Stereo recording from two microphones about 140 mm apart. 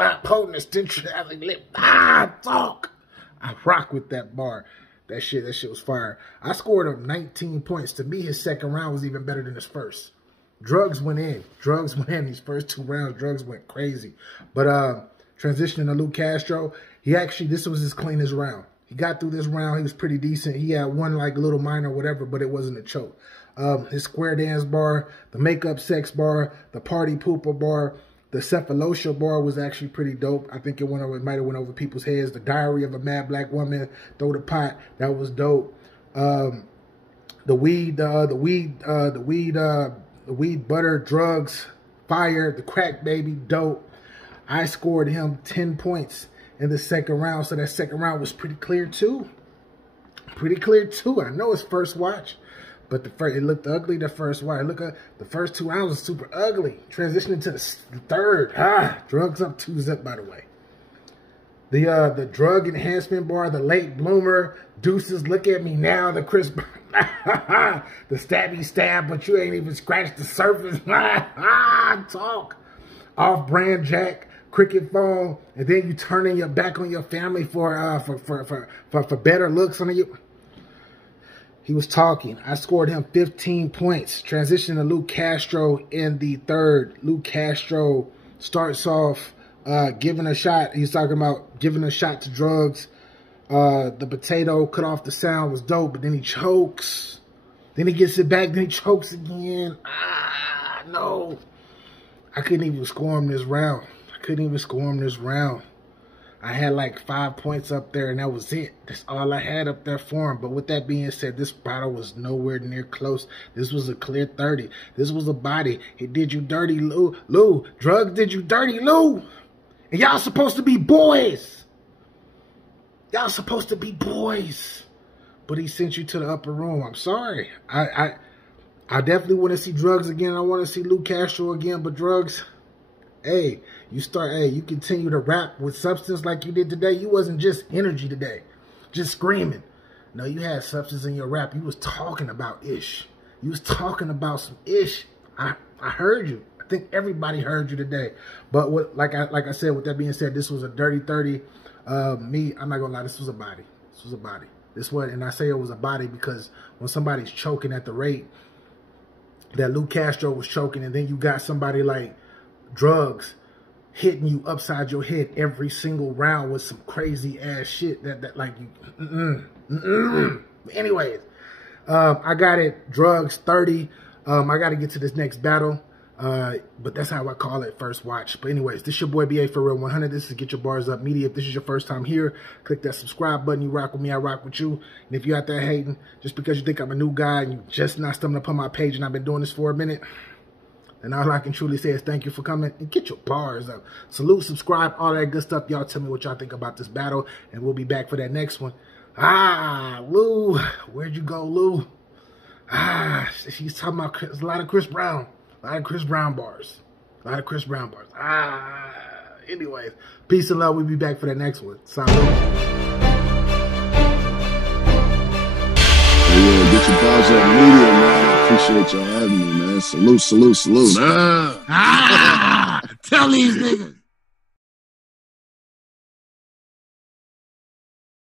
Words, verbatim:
Potent extension. I was like, ah, talk. I rock with that bar. That shit, that shit was fire. I scored up nineteen points. To me, his second round was even better than his first. Drugs went in. Drugs went in. These first two rounds, Drugs went crazy. But uh, transitioning to Luke Castro, he actually, this was his cleanest round. He got through this round. He was pretty decent. He had one like little minor whatever, but it wasn't a choke. Um, his square dance bar, the makeup sex bar, the party pooper bar, the Cephalosha bar was actually pretty dope. I think it went over, it might have went over people's heads. The Diary of a Mad Black Woman, Throw the Pot, that was dope. Um, the weed, uh, the weed, uh, the weed, uh, the weed butter, drugs, fire, the crack baby, dope. I scored him ten points in the second round, so that second round was pretty clear too. Pretty clear too. I know it's first watch. But the first, it looked ugly the first watch. Look at the first two rounds was super ugly. Transitioning to the third. Ah, Drugs up two zip, by the way. The uh, the drug enhancement bar, the late bloomer, Deuces, Look at Me Now, the Chris, the stabby stab, but you ain't even scratched the surface. Ah, talk. Off-brand Jack, cricket phone, and then you turning your back on your family for uh for for for for, for better looks on you. He was talking. I scored him fifteen points. Transition to Luke Castro in the third. Luke Castro starts off uh, giving a shot. He's talking about giving a shot to Drugs. Uh, the potato cut off the sound was dope, but then he chokes. Then he gets it back. Then he chokes again. Ah, no. I couldn't even score him this round. I couldn't even score him this round. I had like five points up there, and that was it. That's all I had up there for him. But with that being said, this battle was nowhere near close. This was a clear thirty. This was a body. He did you dirty, Lou. Lou. Drugs did you dirty, Lou. And y'all supposed to be boys. Y'all supposed to be boys. But he sent you to the upper room. I'm sorry. I I, I definitely want to see Drugs again. I want to see Luke Castro again. But Drugs... Hey, you start, hey, you continue to rap with substance like you did today. You wasn't just energy today, just screaming. No, you had substance in your rap. You was talking about ish. You was talking about some ish. I, I heard you. I think everybody heard you today. But what, like I like I said, with that being said, this was a dirty thirty. Uh, me, I'm not gonna lie, this was a body. This was a body. This was, and I say it was a body because when somebody's choking at the rate that Luke Castro was choking, and then you got somebody like Drugs hitting you upside your head every single round with some crazy ass shit that that like you mm-mm, mm-mm. Anyways, um I got it. Drugs thirty. um I got to get to this next battle, uh but that's how I call it, first watch. But anyways, this is your boy B A for real one hundred. This is Get Your Bars Up Media. If this is your first time here, click that subscribe button. You rock with me, I rock with you. And if you out there hating just because you think I'm a new guy and you just not stumbling upon my page and I've been doing this for a minute, and all I can truly say is thank you for coming and get your bars up. Salute, subscribe, all that good stuff. Y'all tell me what y'all think about this battle, and we'll be back for that next one. Ah, Lou. Where'd you go, Lou? Ah, she's talking about Chris, a lot of Chris Brown. A lot of Chris Brown bars. A lot of Chris Brown bars. Ah, anyways. Peace and love. We'll be back for that next one. Salute. Yeah, Get Your Bars Up Media, man. Appreciate y'all having me, man. Salute, salute, salute. Ah. Ah. Tell these niggas.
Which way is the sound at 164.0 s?
20° left (ahead or behind).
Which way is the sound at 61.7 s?
20° left (ahead or behind).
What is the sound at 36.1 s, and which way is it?
Speech, 15° left (ahead or behind).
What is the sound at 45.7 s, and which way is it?
Speech, 20° left (ahead or behind).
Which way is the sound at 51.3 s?
25° left (ahead or behind).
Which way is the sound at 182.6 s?
20° left (ahead or behind).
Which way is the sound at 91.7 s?
20° left (ahead or behind).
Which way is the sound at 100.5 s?
20° left (ahead or behind).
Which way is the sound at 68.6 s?
25° left (ahead or behind).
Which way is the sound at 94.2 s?
20° left (ahead or behind).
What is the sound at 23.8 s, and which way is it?
Speech, 20° left (ahead or behind).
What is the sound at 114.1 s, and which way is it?
Speech, 10° left (ahead or behind).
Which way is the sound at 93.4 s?
10° left (ahead or behind).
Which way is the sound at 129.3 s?
25° left (ahead or behind).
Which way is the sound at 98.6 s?
20° left (ahead or behind).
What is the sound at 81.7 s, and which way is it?
A man's voice, 25° left (ahead or behind).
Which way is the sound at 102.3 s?
10° left (ahead or behind).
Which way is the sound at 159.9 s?
20° left (ahead or behind).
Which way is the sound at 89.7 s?
5° left (ahead or behind).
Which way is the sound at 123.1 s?
20° left (ahead or behind).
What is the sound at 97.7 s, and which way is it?
Speech, 15° left (ahead or behind).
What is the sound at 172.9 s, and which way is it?
Speech, 30° left (ahead or behind).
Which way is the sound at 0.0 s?
20° left (ahead or behind).